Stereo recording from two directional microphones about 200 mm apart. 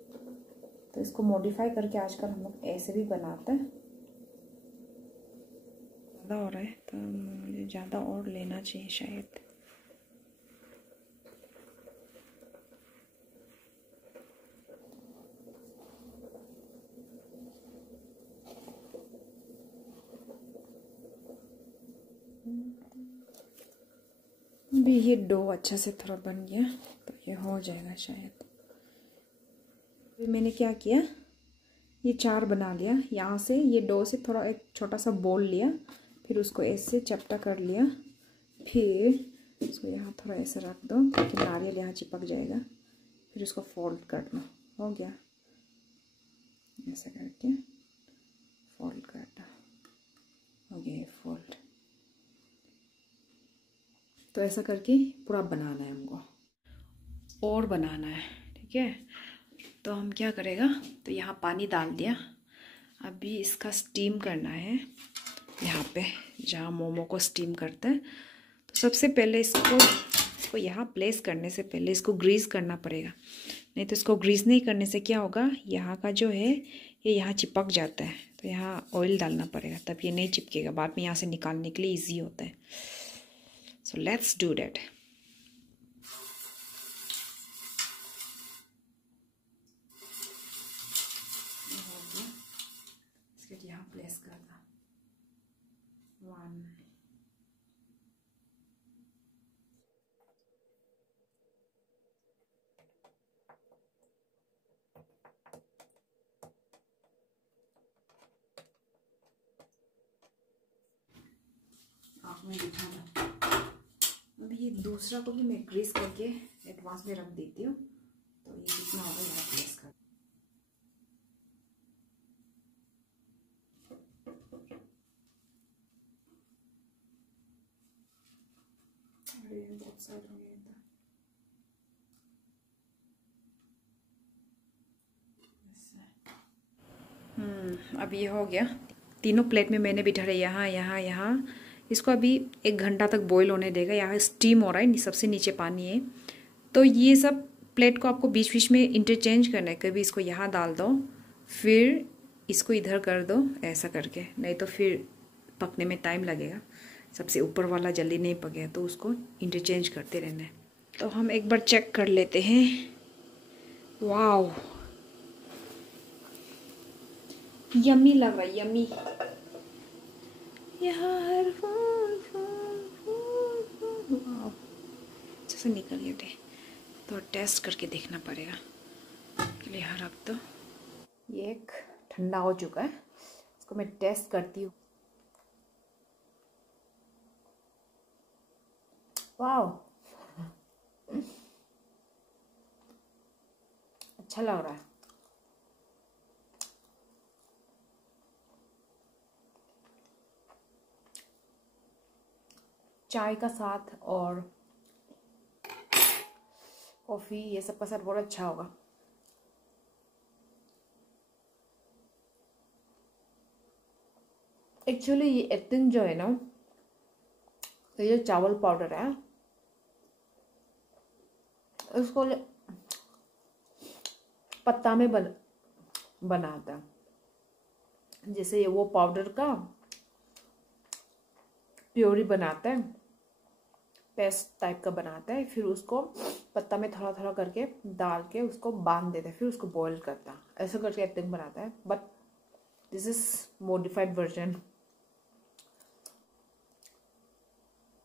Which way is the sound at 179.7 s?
10° left (ahead or behind).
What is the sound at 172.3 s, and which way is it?
Humming, 5° left (ahead or behind).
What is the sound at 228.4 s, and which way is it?
Speech, centre (ahead or behind).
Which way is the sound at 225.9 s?
Centre (ahead or behind).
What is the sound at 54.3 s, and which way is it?
A woman's voice, 20° left (ahead or behind).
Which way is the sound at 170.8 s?
5° left (ahead or behind).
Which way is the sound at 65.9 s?
5° right (ahead or behind).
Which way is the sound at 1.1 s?
5° right (ahead or behind).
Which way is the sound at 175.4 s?
Centre (ahead or behind).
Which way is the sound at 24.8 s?
25° left (ahead or behind).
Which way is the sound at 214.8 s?
Centre (ahead or behind).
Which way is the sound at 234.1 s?
Centre (ahead or behind).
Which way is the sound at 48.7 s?
20° left (ahead or behind).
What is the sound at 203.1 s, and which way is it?
A woman's voice, centre (ahead or behind).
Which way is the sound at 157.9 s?
5° right (ahead or behind).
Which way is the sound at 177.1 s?
5° left (ahead or behind).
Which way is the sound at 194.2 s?
Centre (ahead or behind).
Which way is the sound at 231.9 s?
Centre (ahead or behind).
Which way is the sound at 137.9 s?
Centre (ahead or behind).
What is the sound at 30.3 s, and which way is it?
A woman's voice, 25° left (ahead or behind).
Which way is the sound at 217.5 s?
Centre (ahead or behind).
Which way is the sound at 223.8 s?
Centre (ahead or behind).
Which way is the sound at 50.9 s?
25° left (ahead or behind).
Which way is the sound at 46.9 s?
20° left (ahead or behind).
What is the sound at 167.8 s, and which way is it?
A woman's voice, 30° right (ahead or behind).